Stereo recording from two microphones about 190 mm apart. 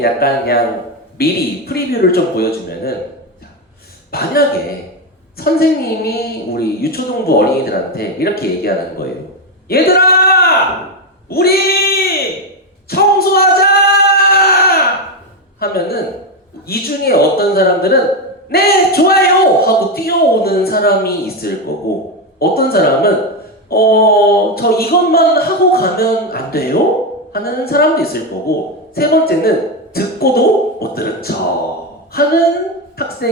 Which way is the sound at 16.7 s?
55° left (ahead or behind).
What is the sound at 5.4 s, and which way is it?
A woman's voice, 55° left (ahead or behind).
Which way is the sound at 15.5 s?
55° left (ahead or behind).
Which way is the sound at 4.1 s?
55° left (ahead or behind).